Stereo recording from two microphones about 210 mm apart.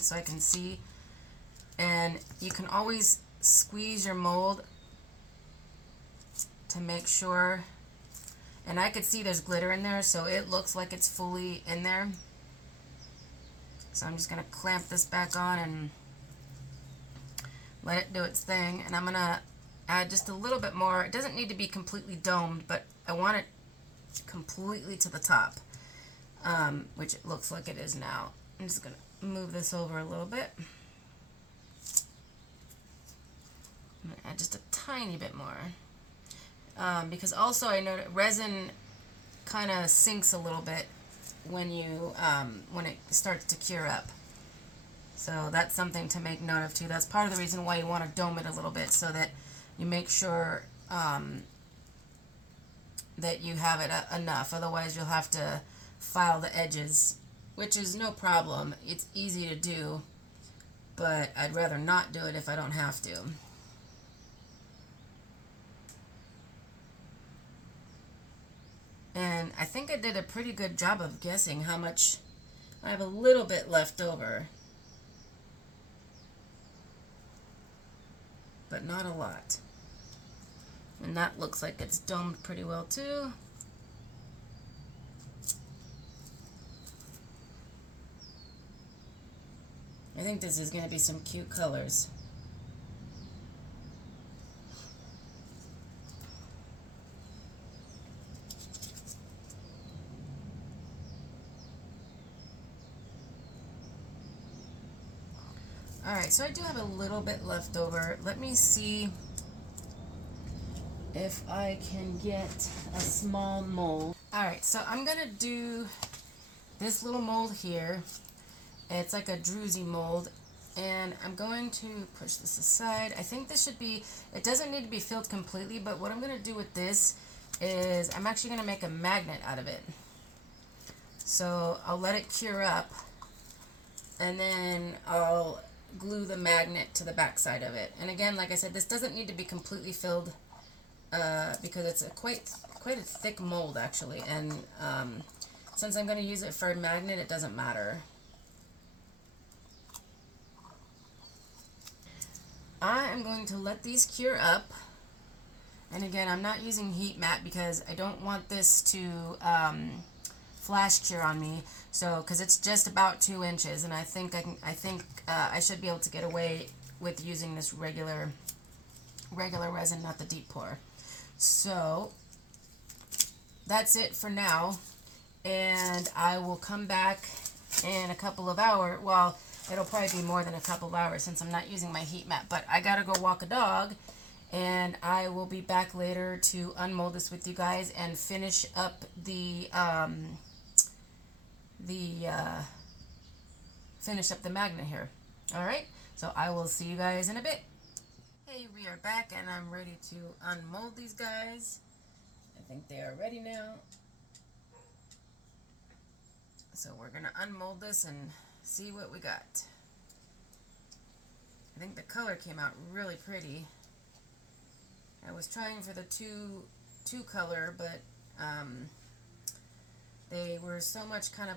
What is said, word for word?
so I can see. And you can always squeeze your mold to make sure. And I could see there's glitter in there, so it looks like it's fully in there. So I'm just going to clamp this back on and let it do its thing. And I'm going to add just a little bit more. It doesn't need to be completely domed, but I want it completely to the top, um, which it looks like it is now. I'm just going to move this over a little bit. I'm going to add just a tiny bit more. Um, because also I know that resin kind of sinks a little bit when you um, when it starts to cure up. So that's something to make note of too. That's part of the reason why you want to dome it a little bit, so that you make sure um, that you have it uh, enough. Otherwise you'll have to file the edges, which is no problem. It's easy to do, but I'd rather not do it if I don't have to. And I think I did a pretty good job of guessing how much. I have a little bit left over, but not a lot. And that looks like it's domed pretty well too. I think this is going to be some cute colors. Alright, so I do have a little bit left over. Let me see if I can get a small mold. Alright, so I'm going to do this little mold here. It's like a druzy mold, and I'm going to push this aside. I think this should be, it doesn't need to be filled completely, but what I'm going to do with this is I'm actually going to make a magnet out of it. So I'll let it cure up, and then I'll glue the magnet to the back side of it. And again, like I said, this doesn't need to be completely filled uh, because it's a quite quite a thick mold actually, and um, since I'm going to use it for a magnet, it doesn't matter. I am going to let these cure up, and again, I'm not using heat mat because I don't want this to um, flash cure on me. So, because it's just about two inches, and I think I can, I think uh, I should be able to get away with using this regular, regular resin, not the deep pour. So that's it for now, and I will come back in a couple of hours. Well, it'll probably be more than a couple of hours since I'm not using my heat mat, but I gotta go walk a dog, and I will be back later to unmold this with you guys and finish up the. Um, the uh, finish up the magnet here. Alright, so I will see you guys in a bit. Hey, we are back, and I'm ready to unmold these guys. I think they are ready now. So we're gonna unmold this and see what we got. I think the color came out really pretty. I was trying for the two two color, but um, they were so much kind of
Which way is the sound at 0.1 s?
10° left (ahead or behind).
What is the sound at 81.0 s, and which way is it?
Speech, centre (ahead or behind).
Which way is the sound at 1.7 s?
10° left (ahead or behind).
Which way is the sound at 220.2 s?
15° left (ahead or behind).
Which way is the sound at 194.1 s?
10° left (ahead or behind).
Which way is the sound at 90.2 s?
20° left (ahead or behind).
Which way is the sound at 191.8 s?
10° left (ahead or behind).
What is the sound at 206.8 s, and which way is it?
Speech, 15° left (ahead or behind).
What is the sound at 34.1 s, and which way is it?
A woman's voice, centre (ahead or behind).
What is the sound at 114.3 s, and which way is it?
A woman's voice, 10° left (ahead or behind).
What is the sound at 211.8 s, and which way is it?
Speech, 15° left (ahead or behind).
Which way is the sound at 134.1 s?
20° left (ahead or behind).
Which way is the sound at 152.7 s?
10° left (ahead or behind).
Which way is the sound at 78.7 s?
20° left (ahead or behind).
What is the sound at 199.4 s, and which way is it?
Speech, 15° left (ahead or behind).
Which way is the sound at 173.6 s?
15° left (ahead or behind).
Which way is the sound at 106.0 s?
15° left (ahead or behind).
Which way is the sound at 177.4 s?
5° right (ahead or behind).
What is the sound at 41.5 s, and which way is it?
Speech, 20° left (ahead or behind).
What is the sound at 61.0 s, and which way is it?
A woman's voice, 20° left (ahead or behind).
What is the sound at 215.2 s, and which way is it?
Speech, 15° left (ahead or behind).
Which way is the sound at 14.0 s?
15° left (ahead or behind).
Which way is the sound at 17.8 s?
5° left (ahead or behind).